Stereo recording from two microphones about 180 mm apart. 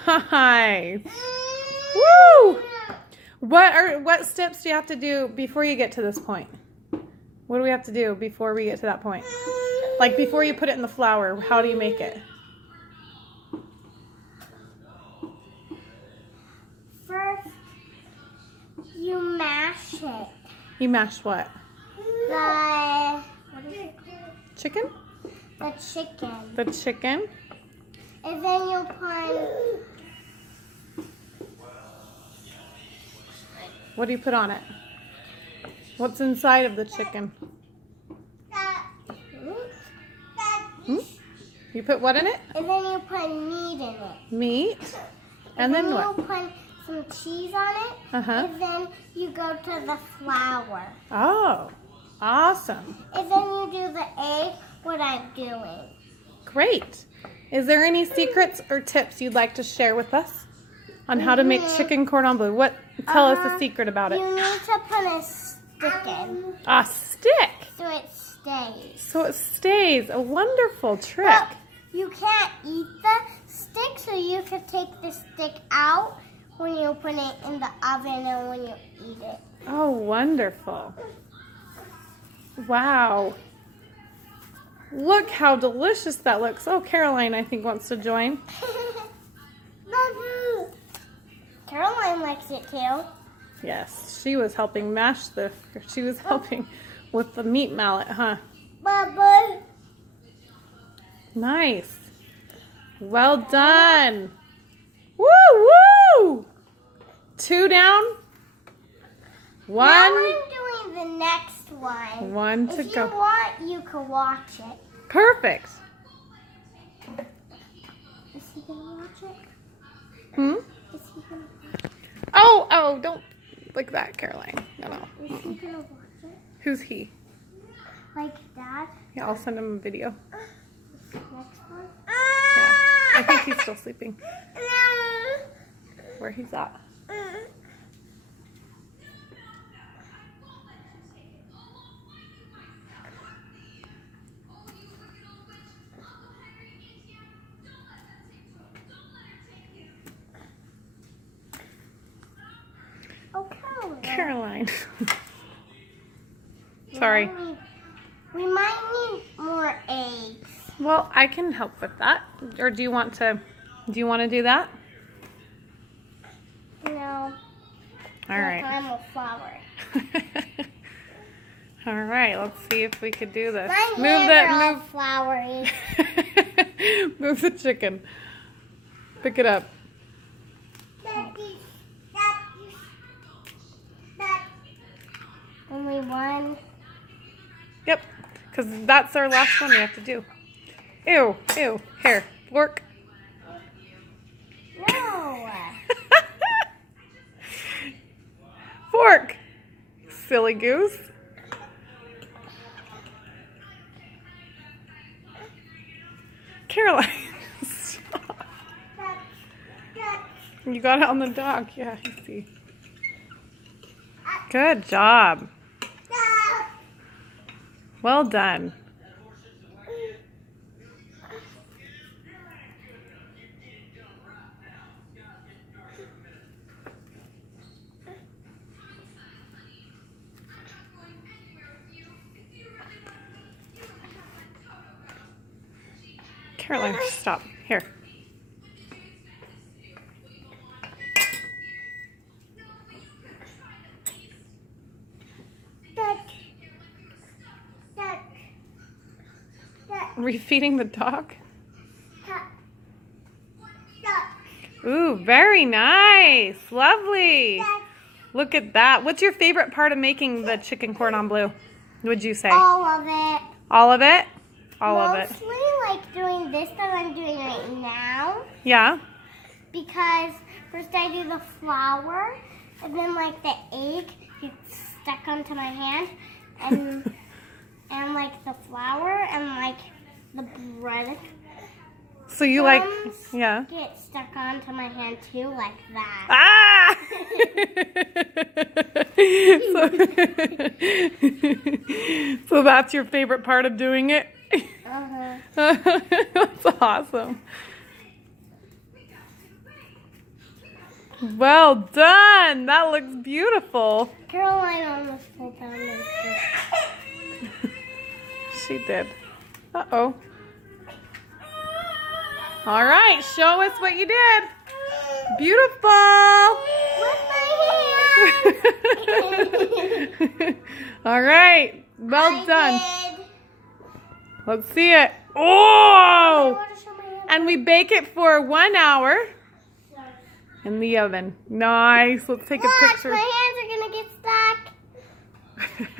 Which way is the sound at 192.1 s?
Centre (ahead or behind).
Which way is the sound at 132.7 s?
10° left (ahead or behind).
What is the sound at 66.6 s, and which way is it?
A woman's voice, 10° right (ahead or behind).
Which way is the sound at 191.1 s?
5° right (ahead or behind).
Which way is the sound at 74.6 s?
15° right (ahead or behind).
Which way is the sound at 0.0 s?
5° right (ahead or behind).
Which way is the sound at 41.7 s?
20° right (ahead or behind).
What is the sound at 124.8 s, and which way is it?
Oink, 20° right (ahead or behind).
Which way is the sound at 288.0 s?
Centre (ahead or behind).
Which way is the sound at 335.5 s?
10° right (ahead or behind).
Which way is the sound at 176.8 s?
25° right (ahead or behind).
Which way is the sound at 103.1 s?
15° right (ahead or behind).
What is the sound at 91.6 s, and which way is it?
A woman's voice, 15° right (ahead or behind).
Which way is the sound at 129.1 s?
15° right (ahead or behind).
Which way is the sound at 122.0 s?
25° right (ahead or behind).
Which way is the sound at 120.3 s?
20° right (ahead or behind).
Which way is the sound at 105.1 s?
15° right (ahead or behind).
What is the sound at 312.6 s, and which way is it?
A woman's voice, 15° right (ahead or behind).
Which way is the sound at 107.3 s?
15° right (ahead or behind).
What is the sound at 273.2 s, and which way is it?
A woman's voice, 15° right (ahead or behind).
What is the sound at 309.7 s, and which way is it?
Speech, 5° right (ahead or behind).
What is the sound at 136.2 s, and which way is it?
A woman's voice, 15° right (ahead or behind).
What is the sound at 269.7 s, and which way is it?
A woman's voice, 15° right (ahead or behind).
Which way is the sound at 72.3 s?
15° right (ahead or behind).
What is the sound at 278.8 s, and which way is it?
A woman's voice, 15° right (ahead or behind).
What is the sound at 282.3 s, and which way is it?
A woman's voice, 15° right (ahead or behind).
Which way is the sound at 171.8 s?
5° right (ahead or behind).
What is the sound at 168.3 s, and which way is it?
A child's voice, 10° right (ahead or behind).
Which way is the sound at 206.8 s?
10° right (ahead or behind).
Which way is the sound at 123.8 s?
15° right (ahead or behind).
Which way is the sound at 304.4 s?
20° right (ahead or behind).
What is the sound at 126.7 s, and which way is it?
A woman's voice, 15° right (ahead or behind).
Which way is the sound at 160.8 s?
15° right (ahead or behind).